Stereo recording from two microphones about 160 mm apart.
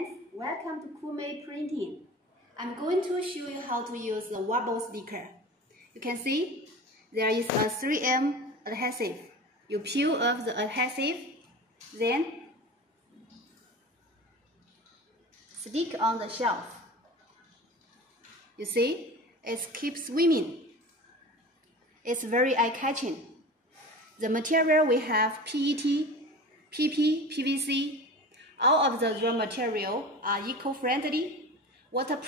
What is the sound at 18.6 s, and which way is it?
A woman's voice, 80° right.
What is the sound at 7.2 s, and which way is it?
A woman's voice, 85° right.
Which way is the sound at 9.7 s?
90° right.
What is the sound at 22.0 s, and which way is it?
A woman's voice, 55° right (ahead or behind).